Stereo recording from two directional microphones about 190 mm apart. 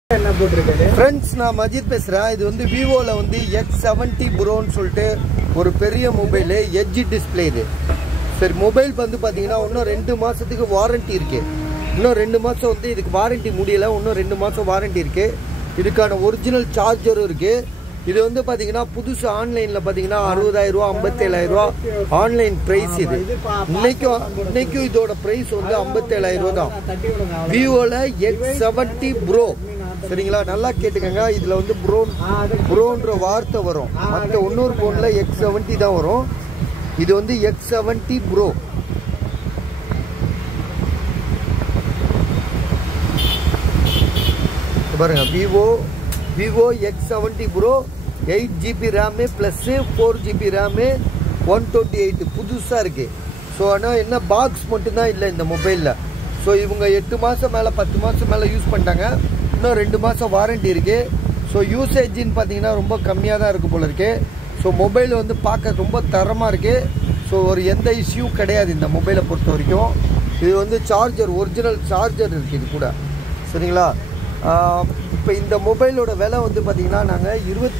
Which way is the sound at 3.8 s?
15° right (ahead or behind).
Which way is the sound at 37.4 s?
10° right (ahead or behind).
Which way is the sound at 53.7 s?
10° right (ahead or behind).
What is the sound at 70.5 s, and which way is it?
Speech, centre (ahead or behind).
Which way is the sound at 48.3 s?
Centre (ahead or behind).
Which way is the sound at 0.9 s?
10° right (ahead or behind).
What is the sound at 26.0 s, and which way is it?
Speech, centre (ahead or behind).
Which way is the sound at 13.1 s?
5° right (ahead or behind).